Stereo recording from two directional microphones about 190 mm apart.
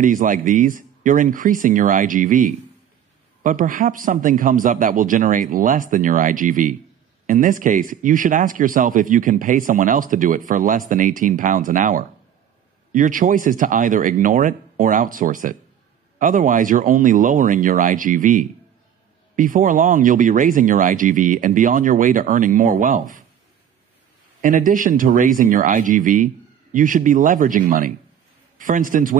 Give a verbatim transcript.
like these, you're increasing your I G V. But perhaps something comes up that will generate less than your I G V. In this case, you should ask yourself if you can pay someone else to do it for less than eighteen pounds an hour. Your choice is to either ignore it or outsource it. Otherwise, you're only lowering your I G V. Before long, you'll be raising your I G V and be on your way to earning more wealth. In addition to raising your I G V, you should be leveraging money. For instance, when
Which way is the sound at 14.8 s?
45° right (ahead or behind).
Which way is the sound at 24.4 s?
45° right (ahead or behind).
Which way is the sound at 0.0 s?
45° right (ahead or behind).